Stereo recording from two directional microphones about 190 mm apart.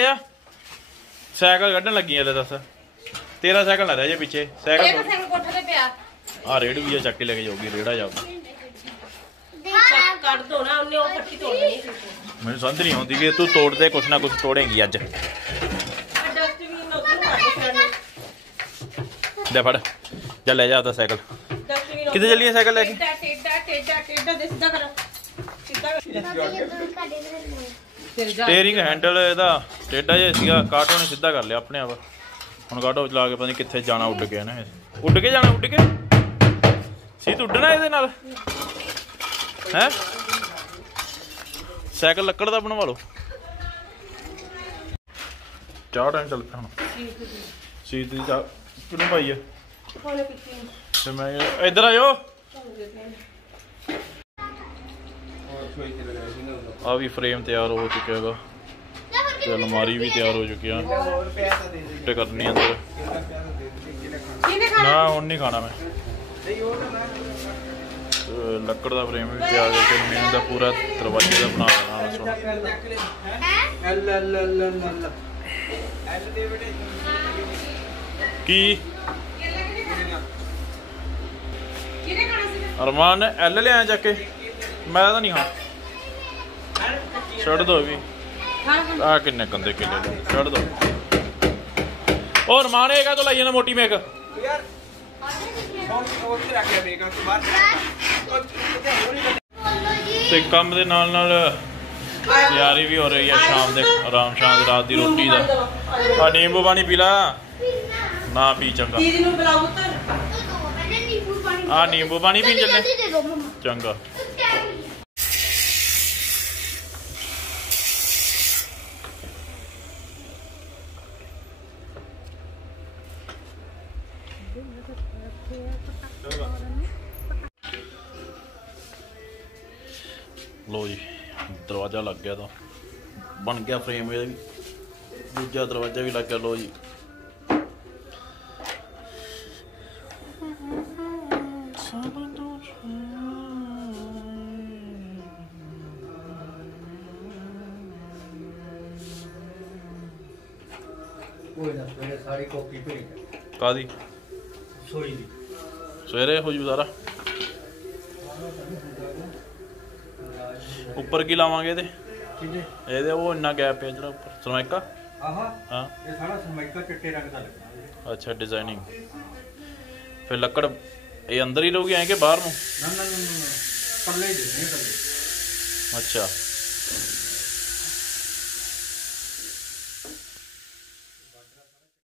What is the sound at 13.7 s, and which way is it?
Speech, 20° right (ahead or behind).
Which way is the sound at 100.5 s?
5° right (ahead or behind).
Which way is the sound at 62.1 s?
10° right (ahead or behind).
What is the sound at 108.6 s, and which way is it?
Speech, 20° right (ahead or behind).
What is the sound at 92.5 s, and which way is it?
A man's voice, 5° right (ahead or behind).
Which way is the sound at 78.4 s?
5° right (ahead or behind).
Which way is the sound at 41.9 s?
5° right (ahead or behind).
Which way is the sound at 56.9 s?
5° right (ahead or behind).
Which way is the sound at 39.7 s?
Centre (ahead or behind).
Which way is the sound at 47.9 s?
5° left (ahead or behind).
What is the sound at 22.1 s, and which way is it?
Speech, 10° right (ahead or behind).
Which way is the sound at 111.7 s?
5° right (ahead or behind).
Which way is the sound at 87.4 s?
15° right (ahead or behind).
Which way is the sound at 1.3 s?
10° right (ahead or behind).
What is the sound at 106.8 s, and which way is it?
Speech, centre (ahead or behind).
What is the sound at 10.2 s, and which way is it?
Child singing, 35° right (ahead or behind).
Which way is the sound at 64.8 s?
10° right (ahead or behind).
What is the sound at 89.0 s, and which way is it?
A man's voice, 10° right (ahead or behind).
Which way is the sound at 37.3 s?
10° right (ahead or behind).